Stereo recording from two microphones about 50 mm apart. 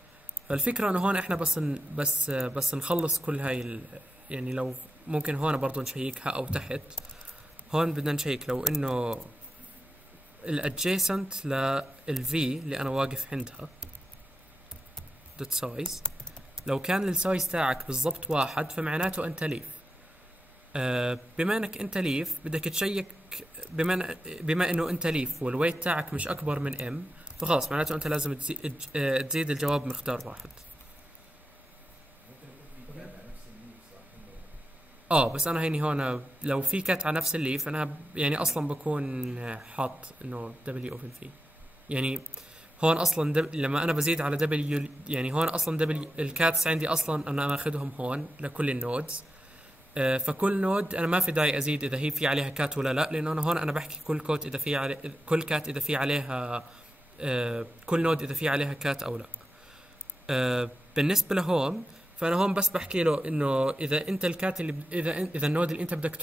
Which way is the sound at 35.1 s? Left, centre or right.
Right.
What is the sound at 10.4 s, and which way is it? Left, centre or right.
Speech, centre.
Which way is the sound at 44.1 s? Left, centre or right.
Right.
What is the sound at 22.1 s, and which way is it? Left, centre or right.
Speech, centre.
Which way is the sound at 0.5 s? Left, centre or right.
Right.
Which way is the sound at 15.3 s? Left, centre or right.
Centre.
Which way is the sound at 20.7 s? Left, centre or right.
Centre.